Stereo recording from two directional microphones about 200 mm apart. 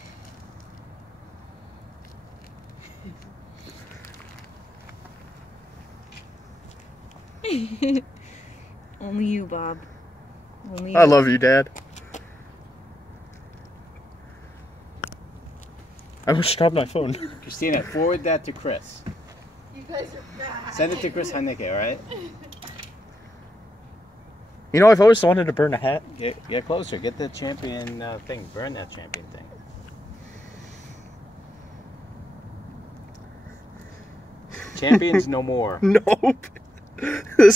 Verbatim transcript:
Only you, Bob. Only you. I love you, Dad. I wish I stopped my phone. Christina, forward that to Chris. You guys are bad. Send it to Chris Heineke, alright? You know, I've always wanted to burn a hat. Get, get closer. Get the champion uh, thing. Burn that champion thing. Champions no more. Nope. This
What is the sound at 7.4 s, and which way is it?
Speech, 30° left (ahead or behind).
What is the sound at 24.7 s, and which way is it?
A man's voice, 15° left (ahead or behind).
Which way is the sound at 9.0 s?
40° left (ahead or behind).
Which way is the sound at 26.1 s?
25° left (ahead or behind).